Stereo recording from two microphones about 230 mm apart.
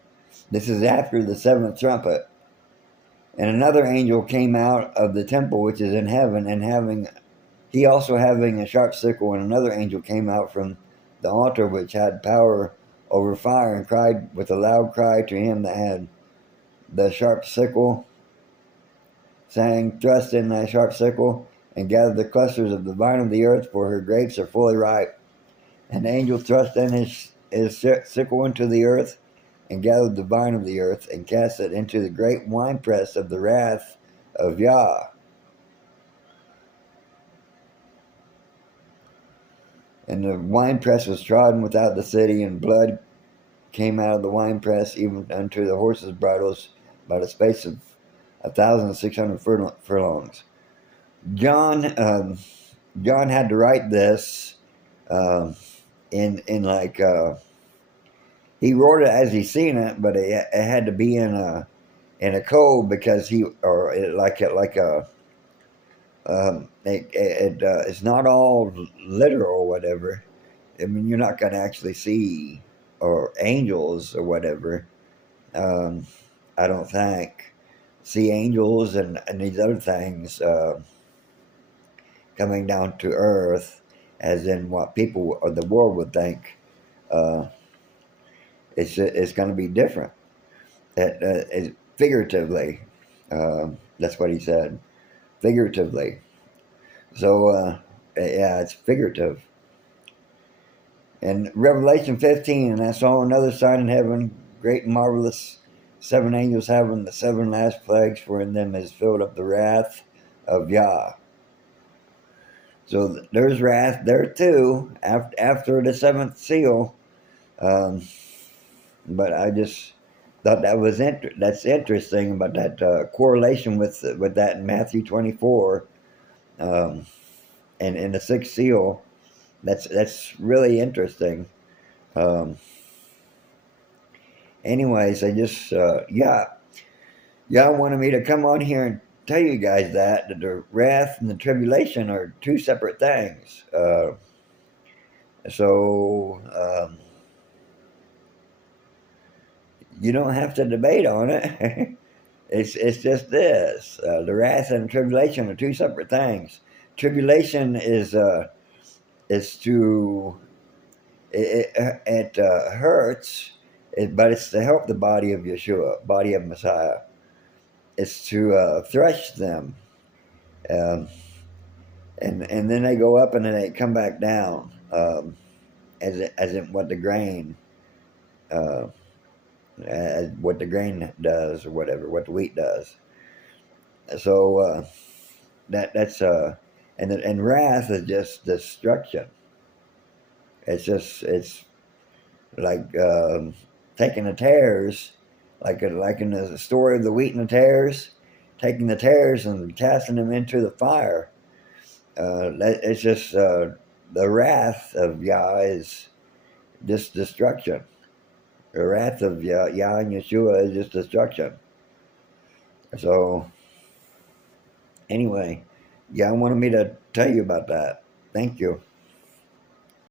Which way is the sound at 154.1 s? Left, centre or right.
Right.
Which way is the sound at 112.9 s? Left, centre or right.
Right.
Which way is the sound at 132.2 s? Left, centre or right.
Right.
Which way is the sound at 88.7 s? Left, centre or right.
Right.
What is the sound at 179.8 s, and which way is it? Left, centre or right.
Speech, right.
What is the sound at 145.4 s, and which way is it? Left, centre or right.
Speech, right.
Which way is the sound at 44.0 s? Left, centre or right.
Right.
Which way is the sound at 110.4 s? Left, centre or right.
Right.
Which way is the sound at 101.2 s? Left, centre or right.
Right.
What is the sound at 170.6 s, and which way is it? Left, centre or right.
Speech, right.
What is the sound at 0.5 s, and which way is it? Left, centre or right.
Speech, right.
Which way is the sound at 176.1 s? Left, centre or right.
Right.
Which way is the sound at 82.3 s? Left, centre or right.
Right.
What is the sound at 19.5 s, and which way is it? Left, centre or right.
Speech, right.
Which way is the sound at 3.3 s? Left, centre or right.
Right.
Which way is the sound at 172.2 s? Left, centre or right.
Right.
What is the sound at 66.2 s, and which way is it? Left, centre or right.
Speech, right.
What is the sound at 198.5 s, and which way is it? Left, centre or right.
Speech, right.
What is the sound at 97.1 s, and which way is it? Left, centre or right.
Speech, right.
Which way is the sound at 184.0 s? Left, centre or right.
Right.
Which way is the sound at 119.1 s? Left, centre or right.
Right.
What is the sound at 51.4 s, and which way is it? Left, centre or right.
Speech, right.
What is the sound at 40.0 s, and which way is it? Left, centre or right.
Speech, right.